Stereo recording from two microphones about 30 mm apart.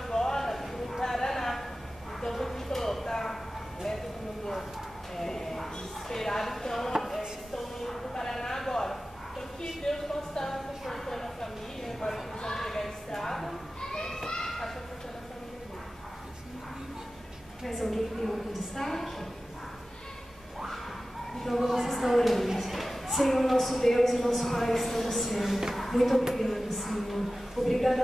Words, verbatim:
Agora, o Paraná. Então, você falou, tá? Né, todo mundo é, desesperado, então é, estão indo para o Paraná agora. Então, que Deus possa estar confortando a família, agora que eles vão pegar a estrada, né? Está confortando a família dele. Mais alguém que tem algum destaque? Então, vamos estar orando. Senhor, nosso Deus e nosso Pai está no céu. Muito obrigada, Senhor. Obrigada.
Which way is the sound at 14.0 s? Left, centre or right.
Centre.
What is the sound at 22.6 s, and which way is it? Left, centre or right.
Speech, centre.